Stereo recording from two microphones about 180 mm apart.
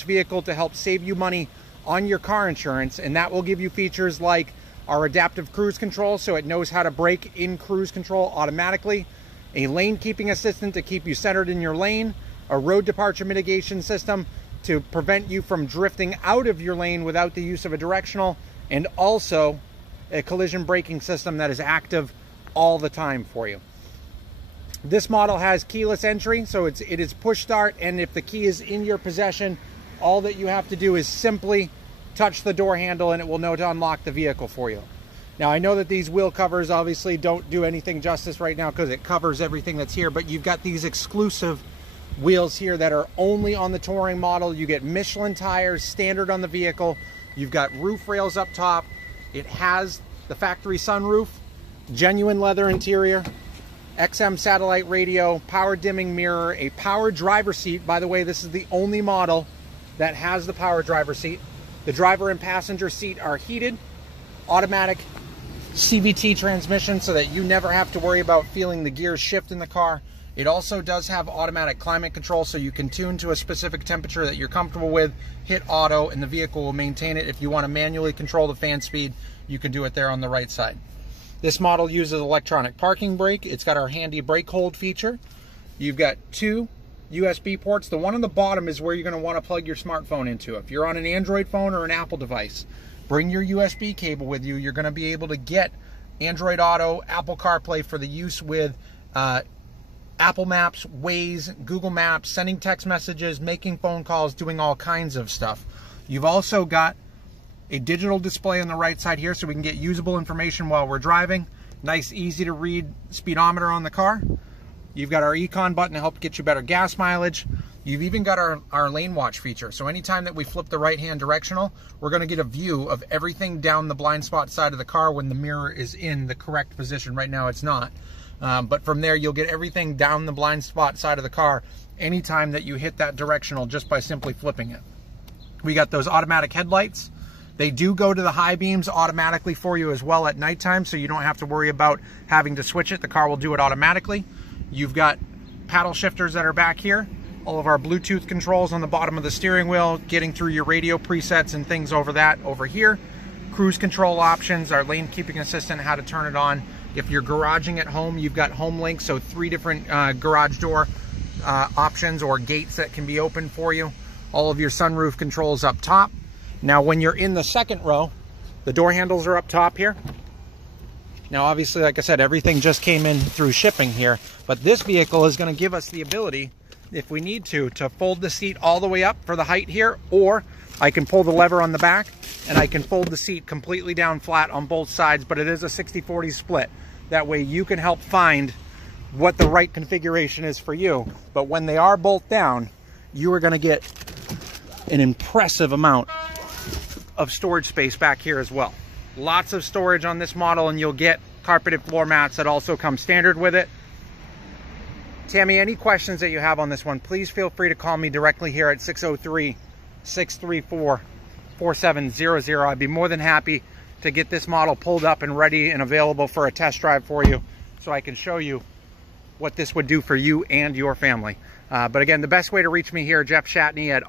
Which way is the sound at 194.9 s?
30° right (ahead or behind).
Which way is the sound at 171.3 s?
30° right (ahead or behind).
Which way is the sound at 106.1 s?
10° right (ahead or behind).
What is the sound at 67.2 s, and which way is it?
Speech, 25° right (ahead or behind).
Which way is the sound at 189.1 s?
15° right (ahead or behind).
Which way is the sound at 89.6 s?
5° right (ahead or behind).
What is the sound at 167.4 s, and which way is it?
Speech, 35° right (ahead or behind).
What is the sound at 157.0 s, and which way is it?
Speech, 10° right (ahead or behind).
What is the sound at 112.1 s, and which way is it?
Speech, 5° right (ahead or behind).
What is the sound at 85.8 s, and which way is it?
Speech, 5° right (ahead or behind).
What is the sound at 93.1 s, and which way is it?
A man's voice, 20° right (ahead or behind).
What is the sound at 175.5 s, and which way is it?
Speech, 20° right (ahead or behind).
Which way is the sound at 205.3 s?
15° right (ahead or behind).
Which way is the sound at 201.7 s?
5° right (ahead or behind).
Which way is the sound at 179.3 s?
Centre (ahead or behind).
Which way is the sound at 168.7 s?
20° right (ahead or behind).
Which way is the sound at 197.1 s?
10° right (ahead or behind).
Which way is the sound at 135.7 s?
10° right (ahead or behind).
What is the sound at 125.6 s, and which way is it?
Speech, 5° right (ahead or behind).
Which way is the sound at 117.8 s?
20° right (ahead or behind).